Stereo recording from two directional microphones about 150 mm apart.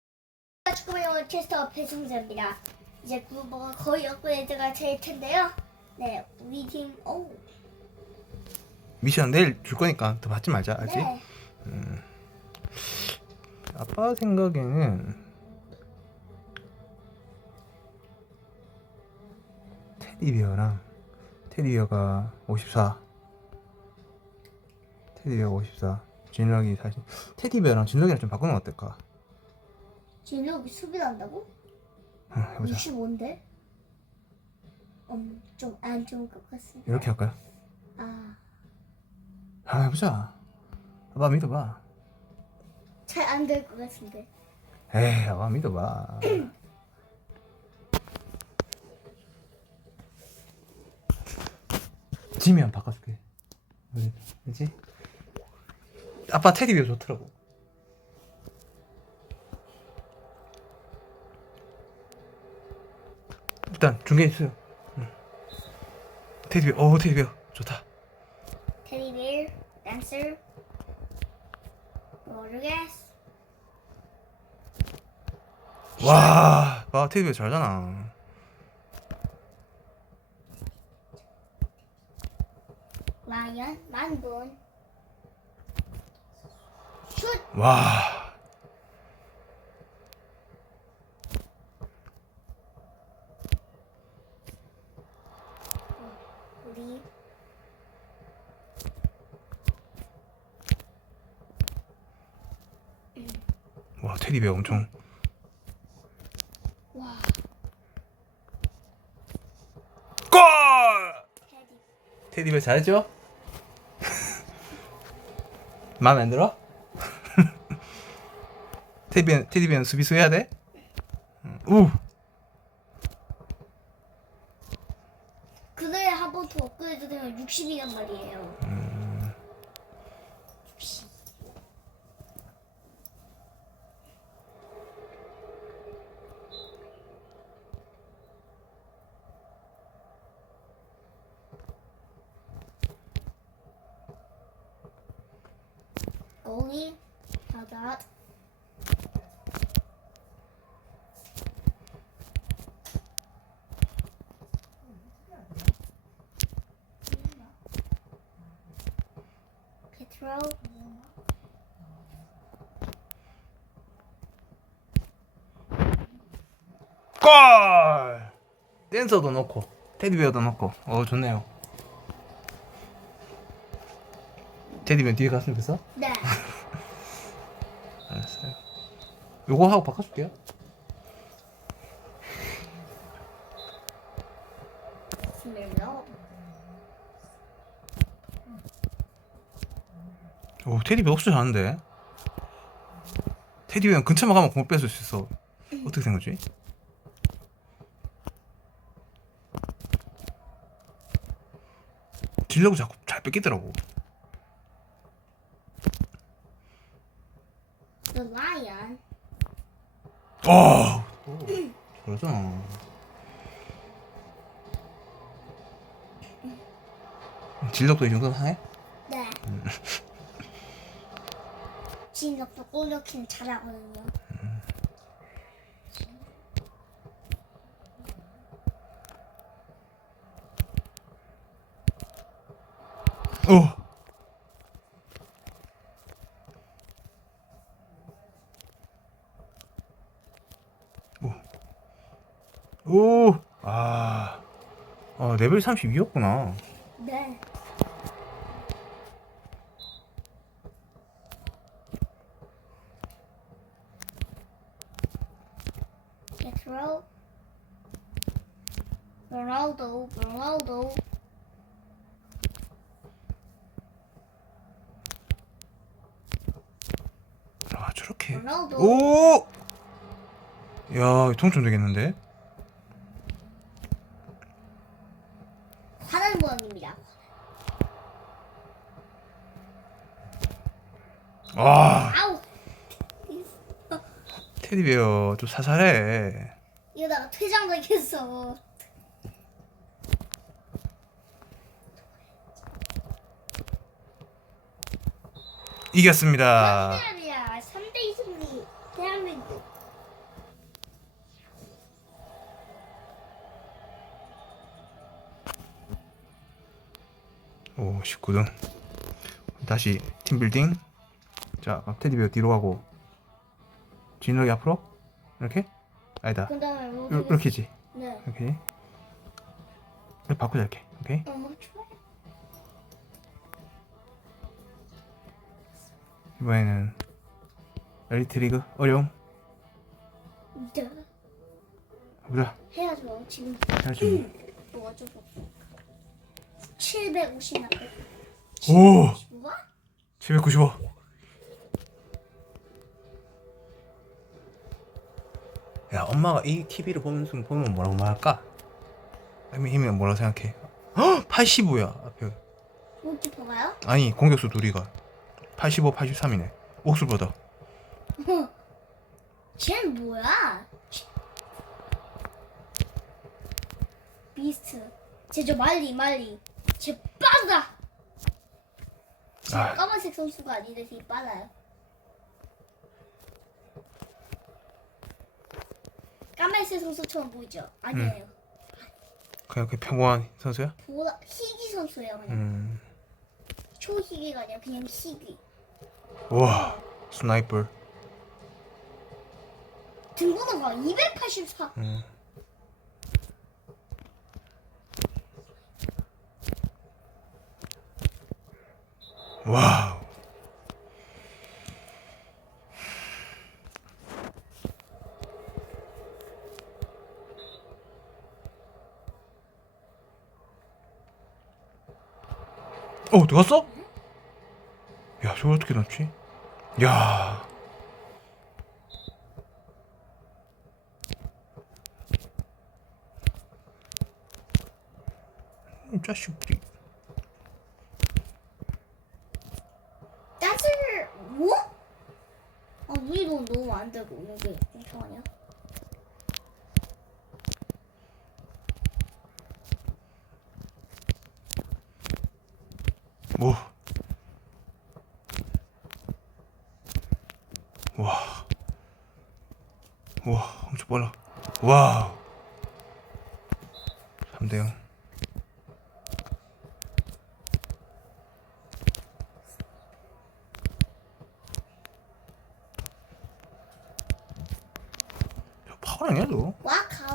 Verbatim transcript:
축구용 캐스터 배승재입니다. 이제 구버가 거의 업그레이드가 될 텐데요. 네, 우리 팀 오. 미션 내일 줄 거니까 더 받지 말자, 알지? 네. 음. 아빠 생각에는 테디비어랑 테디비어가 오십사, 테디비어 오십사, 진럭이 사십. 테디비어랑 진럭이랑 좀 바꾸면 어떨까? 진럭이 수비한다고? 어, 해보자. 육십오인데? 음, 좀 안 좋은 것 같습니다. 이렇게 할까요? 아, 아 해보자. 아빠 믿어봐. 잘 안 될 것 같은데. 에이, 아빠 믿어봐. 지면 바꿔줄게. 그렇지? 아빠 테디비어 좋더라고. 일단 중계해 주세요. 응. 테디비어, 오 테디비어 좋다. 테디비어, 댄서, 로드리게스. 와, 와 테디비어 잘하잖아. 라이언, 만분. 슛. 와. 우리 음. 와 테디베어 엄청. 와. 골! 테디. 테디베어 잘했죠? 마음에 안 들어? 테디베어 테디베어는 수비수 해야 돼? 우. 그래야 한 번 더 업그레이드 되면 육십이란 말이에요. 음. 육십. 고기 바다. Petro. 골! 댄서도 넣고 테디베어도 넣고. 어 좋네요. 테디베어 뒤에 갔으면 됐어? 네. 알았어요. 요거 하고 바꿔줄게요. 오 테디베어 없어 잘하는데. 테디베어는 근처만 가면 공을 뺏을 수 있어. 어떻게 된 거지? 질려고 자꾸 잘 뺏기더라고. The lion. 어. 잘하잖아. 질력도 이 정도는 하네? 네. 음. 진력도 골 넣기는 잘하거든요. 음. 오. 오, 아, 아 레벨 삼십이였구나. 네. 로날도, 로날도. 아, 저렇게. 로날도. 오! 야, 동점 되겠는데? 화난 모양입니다. 아. 아우. 테디베어 좀 사살해. 이러다가 퇴장 되겠어. 이겼습니다. 삼 대 이 승리 대한민국. 오, 십구 등. 다시 팀빌딩. 자, 테디베어 뒤로 가고 진욱이 앞으로 이렇게? 아니다. 요, 이렇게지. 네. 오케이. 이렇게 바꾸자 이렇게. 오케이. 어, 이번에는 엘리트 리그 어려움. 네. 보자. 해야죠 지금. 해야죠. 뭐 어쩔 수 없어. 칠백오십 나왔어. 오. 칠백구십오. 야, 엄마가 이 티비를 보는 순간 보면 뭐라고 말할까? 힘이면 뭐라고 생각해? 헉! 팔십오야 앞에. 골키퍼가요? 아니, 공격수 둘이가. 팔십오, 팔십삼이네. 옥스퍼더. 쟤는 뭐야? 비스트. 쟤 저 말리 말리. 쟤 빠르다. 쟤 아. 까만색 선수가 아닌데 되게 빨라요. 까만색 선수처럼 보이죠? 아니에요. 음. 그냥 그 평범한 선수야? 보다 희귀 선수예요 그냥. 음. 초희귀가 아니라 그냥 희귀. 우와, 스나이퍼. 등번호가 이백팔십사. 음. 와우. 어, 들어갔어? 야, 저걸 어떻게 넣지? 야. 이 자식들이. 짜증을 뭐? 아, 우리도 너무 안 되고 여기 잠시만요. 뭐? 와, 와, 엄청 빨라. 와우. 삼 대 영. 파워랑 해도. 와카우.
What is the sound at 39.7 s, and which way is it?
Speech, 20° left (ahead or behind).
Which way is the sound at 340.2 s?
15° left (ahead or behind).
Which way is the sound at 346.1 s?
10° left (ahead or behind).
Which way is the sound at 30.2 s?
65° right (ahead or behind).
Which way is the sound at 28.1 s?
15° left (ahead or behind).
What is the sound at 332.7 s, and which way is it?
A child's voice, 90° right.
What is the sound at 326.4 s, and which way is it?
Speech, 10° left (ahead or behind).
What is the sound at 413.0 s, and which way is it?
Speech, 5° left (ahead or behind).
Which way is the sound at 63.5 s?
5° left (ahead or behind).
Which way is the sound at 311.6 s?
5° left (ahead or behind).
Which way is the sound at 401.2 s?
10° left (ahead or behind).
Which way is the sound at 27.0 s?
25° left (ahead or behind).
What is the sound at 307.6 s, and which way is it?
Speech, 5° left (ahead or behind).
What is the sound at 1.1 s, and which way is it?
A child's voice, 65° right (ahead or behind).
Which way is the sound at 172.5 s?
90° left.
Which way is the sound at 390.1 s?
65° right (ahead or behind).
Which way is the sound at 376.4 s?
65° right (ahead or behind).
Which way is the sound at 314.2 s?
10° left (ahead or behind).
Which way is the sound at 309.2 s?
20° left (ahead or behind).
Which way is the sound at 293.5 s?
35° right (ahead or behind).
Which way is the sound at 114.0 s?
15° right (ahead or behind).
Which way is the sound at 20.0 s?
15° left (ahead or behind).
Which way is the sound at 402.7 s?
20° left (ahead or behind).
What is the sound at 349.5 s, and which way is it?
Speech, centre (ahead or behind).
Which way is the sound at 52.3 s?
10° right (ahead or behind).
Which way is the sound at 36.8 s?
15° left (ahead or behind).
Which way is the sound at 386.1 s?
10° left (ahead or behind).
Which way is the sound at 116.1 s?
20° right (ahead or behind).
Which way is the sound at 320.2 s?
5° left (ahead or behind).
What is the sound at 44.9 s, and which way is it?
Speech, 15° left (ahead or behind).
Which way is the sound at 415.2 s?
5° left (ahead or behind).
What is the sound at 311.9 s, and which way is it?
Speech, 20° left (ahead or behind).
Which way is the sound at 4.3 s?
50° right (ahead or behind).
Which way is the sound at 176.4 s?
Centre (ahead or behind).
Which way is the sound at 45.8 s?
20° left (ahead or behind).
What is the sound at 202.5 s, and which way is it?
Speech, centre (ahead or behind).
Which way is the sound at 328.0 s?
15° left (ahead or behind).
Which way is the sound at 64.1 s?
15° right (ahead or behind).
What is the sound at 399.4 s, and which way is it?
Sigh, 5° left (ahead or behind).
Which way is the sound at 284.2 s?
Centre (ahead or behind).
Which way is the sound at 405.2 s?
45° right (ahead or behind).